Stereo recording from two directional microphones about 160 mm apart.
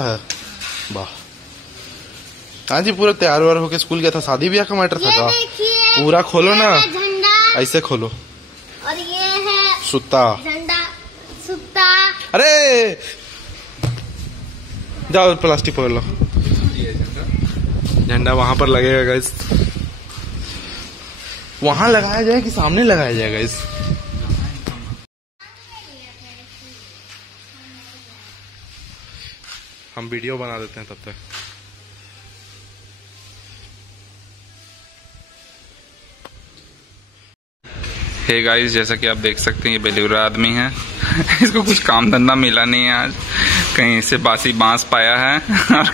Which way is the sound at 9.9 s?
10° right (ahead or behind).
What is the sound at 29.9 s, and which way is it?
Speech, 10° right (ahead or behind).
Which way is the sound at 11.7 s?
15° right (ahead or behind).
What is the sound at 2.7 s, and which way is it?
A man's voice, 10° right (ahead or behind).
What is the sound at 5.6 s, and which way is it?
Child singing, 15° right (ahead or behind).